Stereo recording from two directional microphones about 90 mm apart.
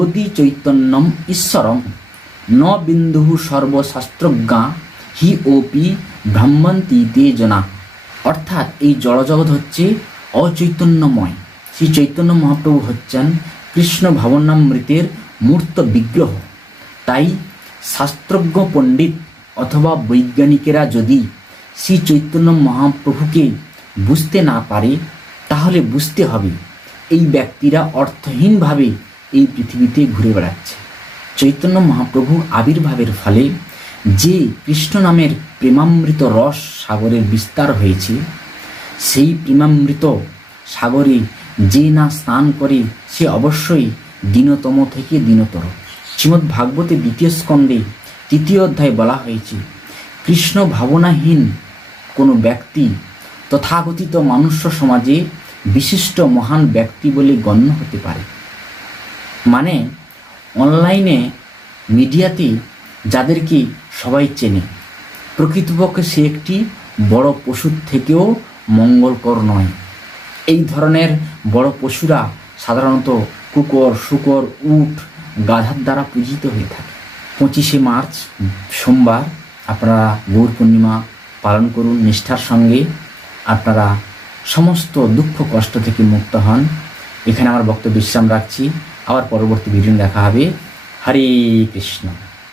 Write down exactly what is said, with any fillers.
জ্যোতি চৈতন্যম ঈশ্বরম ন বিন্দু সর্বশাস্ত্রজ্ঞা হি ওপি ব্রহ্মন্তি তে জনা। অর্থাৎ এই জড়জগৎ হচ্ছে অচৈতন্যময়। শ্রী চৈতন্য মহাপ্রভু হচ্ছেন কৃষ্ণ ভাবনামৃতের মূর্ত বিগ্রহ। তাই শাস্ত্রজ্ঞ পণ্ডিত অথবা বৈজ্ঞানিকেরা যদি শ্রী চৈতন্য মহাপ্রভুকে বুঝতে না পারে তাহলে বুঝতে হবে এই ব্যক্তিরা অর্থহীনভাবে এই পৃথিবীতে ঘুরে বেড়াচ্ছে। চৈতন্য মহাপ্রভু আবির্ভাবের ফলে যে কৃষ্ণ নামের প্রেমামৃত রস সাগরের বিস্তার হয়েছে, সেই প্রেমামৃত সাগরে যে না স্নান করে সে অবশ্যই দীনতম থেকে দীনতর। শ্রীমদ্ ভাগবতে দ্বিতীয় স্কন্ধে তৃতীয় অধ্যায়ে বলা হয়েছে, কৃষ্ণ ভাবনাহীন কোনো ব্যক্তি তথাকথিত মনুষ্য সমাজে বিশিষ্ট মহান ব্যক্তি বলে গণ্য হতে পারে। মানে অনলাইনে মিডিয়াতে যাদেরকে সবাই চেনে, প্রকৃতপক্ষে সে একটি বড় পশুর থেকেও মঙ্গলকর নয়। এই ধরনের বড় পশুরা সাধারণত কুকুর, শূকর, উট, গাধার দ্বারা পূজিত হয়ে থাকে। পঁচিশে মার্চ সোমবার আপনারা গৌর পূর্ণিমা পালন করুন নিষ্ঠার সঙ্গে। আপনারা সমস্ত দুঃখ কষ্ট থেকে মুক্ত হন। এখানে আমার বক্তব্য বিশ্রাম রাখছি। আবার পরবর্তী ভিডিও দেখা হবে। হরে কৃষ্ণ।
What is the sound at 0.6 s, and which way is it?
Speech, 5° left (ahead or behind).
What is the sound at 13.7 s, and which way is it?
Speech, centre (ahead or behind).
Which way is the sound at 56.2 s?
5° left (ahead or behind).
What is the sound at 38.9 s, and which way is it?
Speech, centre (ahead or behind).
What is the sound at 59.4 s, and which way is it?
Speech, 5° left (ahead or behind).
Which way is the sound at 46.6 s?
5° left (ahead or behind).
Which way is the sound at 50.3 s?
5° left (ahead or behind).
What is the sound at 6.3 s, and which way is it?
Speech, 5° left (ahead or behind).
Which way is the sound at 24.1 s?
Centre (ahead or behind).